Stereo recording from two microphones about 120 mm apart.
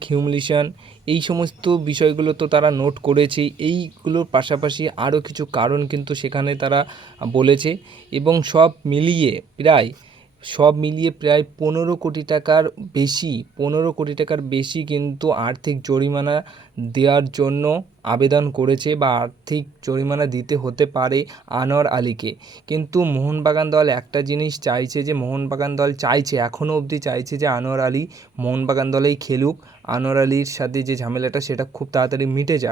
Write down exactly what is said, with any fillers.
Humiliation, এই সমস্ত বিষয়গুলো তো তারা নোট করেছে। এইগুলোর পাশাপাশি আরও কিছু কারণ কিন্তু সেখানে তারা বলেছে এবং সব মিলিয়ে প্রায় সব মিলিয়ে প্রায় পনেরো কোটি টাকার বেশি পনেরো কোটি টাকার বেশি কিন্তু আর্থিক জরিমানা দেওয়ার জন্য আবেদন করেছে বা আর্থিক জরিমানা দিতে হতে পারে আনোয়ার আলীকে। কিন্তু মোহনবাগান দল একটা জিনিস চাইছে, যে মোহনবাগান দল চাইছে এখনও অবধি চাইছে যে আনোয়ার আলী মোহনবাগান দলেই খেলুক, আনোয়ার আলীর সাথে যে ঝামেলাটা সেটা খুব তাড়াতাড়ি মিটে যায়।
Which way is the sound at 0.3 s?
45° right (ahead or behind).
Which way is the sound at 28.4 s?
15° right (ahead or behind).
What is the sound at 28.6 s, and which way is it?
Speech, 30° right (ahead or behind).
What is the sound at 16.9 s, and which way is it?
Speech, 40° right (ahead or behind).